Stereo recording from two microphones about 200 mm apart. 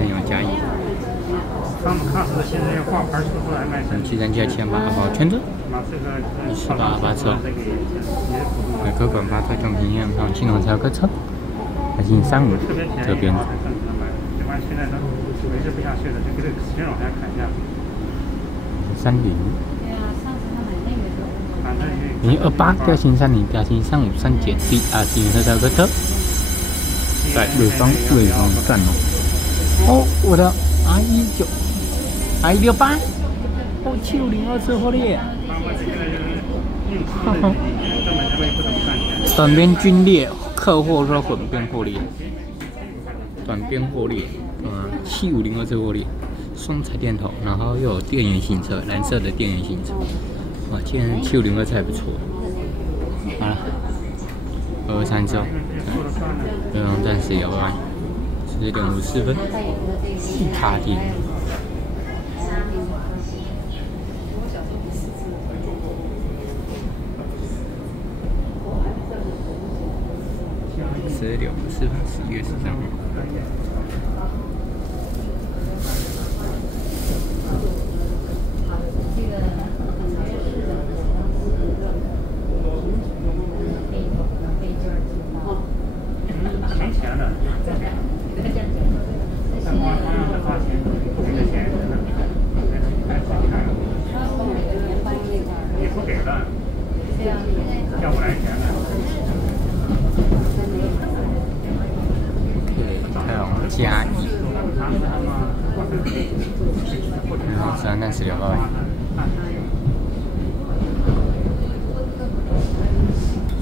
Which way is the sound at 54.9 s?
25° right (ahead or behind).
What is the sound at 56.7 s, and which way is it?
Speech, 25° right (ahead or behind).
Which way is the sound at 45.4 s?
25° right (ahead or behind).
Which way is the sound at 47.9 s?
25° right (ahead or behind).